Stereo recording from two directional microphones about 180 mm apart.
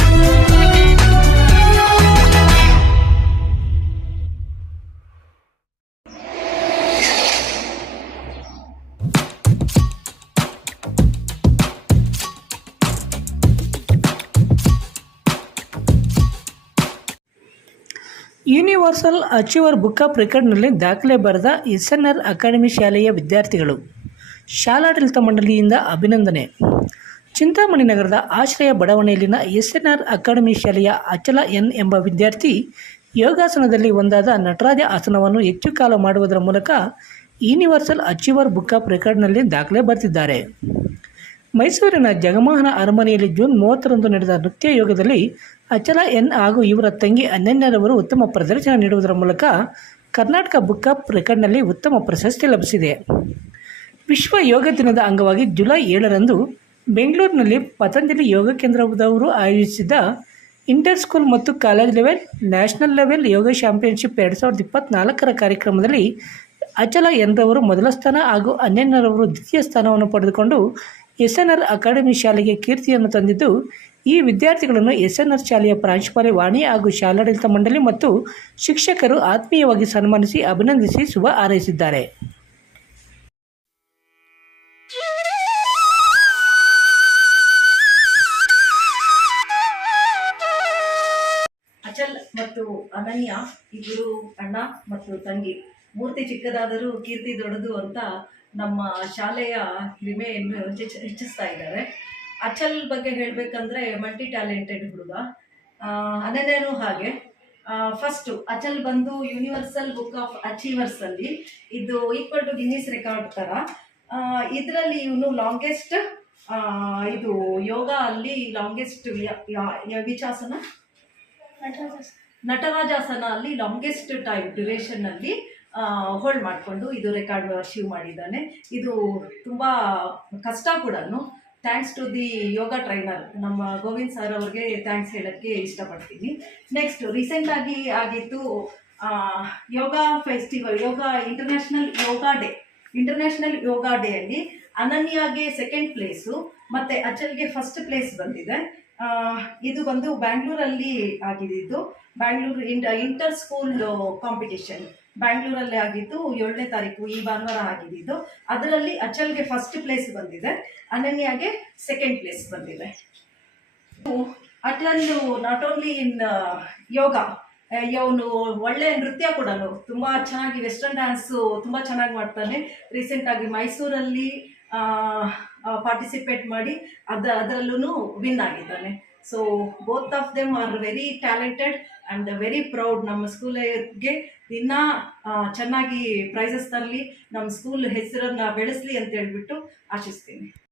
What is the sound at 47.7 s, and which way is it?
Speech, 40° right (ahead or behind).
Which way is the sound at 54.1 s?
45° right (ahead or behind).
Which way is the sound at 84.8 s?
Centre (ahead or behind).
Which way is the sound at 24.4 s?
45° right (ahead or behind).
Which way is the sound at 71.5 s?
40° right (ahead or behind).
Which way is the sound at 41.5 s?
45° right (ahead or behind).